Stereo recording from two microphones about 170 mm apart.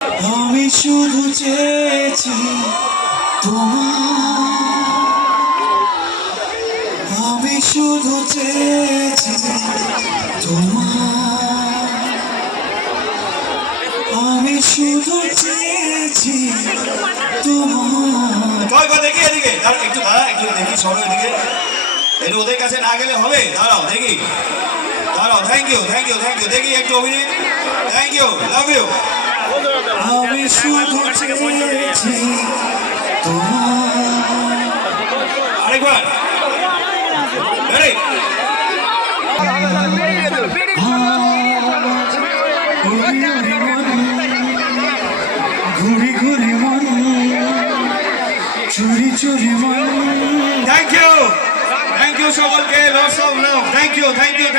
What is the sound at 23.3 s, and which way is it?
A man's voice, 55° right (ahead or behind).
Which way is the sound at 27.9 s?
55° right (ahead or behind).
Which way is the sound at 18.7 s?
50° right (ahead or behind).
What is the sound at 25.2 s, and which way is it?
A man's voice, 55° right (ahead or behind).